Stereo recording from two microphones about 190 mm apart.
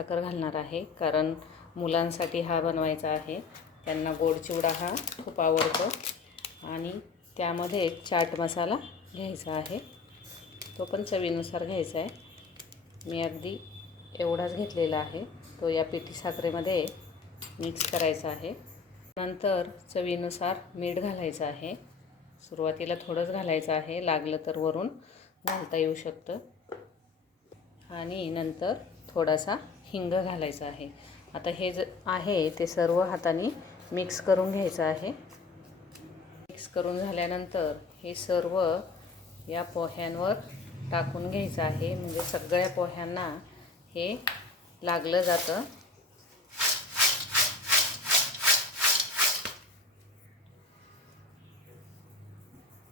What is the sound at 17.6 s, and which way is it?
A woman's voice, 35° left (ahead or behind).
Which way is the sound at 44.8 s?
25° left (ahead or behind).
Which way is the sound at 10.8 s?
30° left (ahead or behind).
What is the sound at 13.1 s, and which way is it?
Speech, 25° left (ahead or behind).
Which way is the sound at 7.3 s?
30° left (ahead or behind).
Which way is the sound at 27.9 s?
25° left (ahead or behind).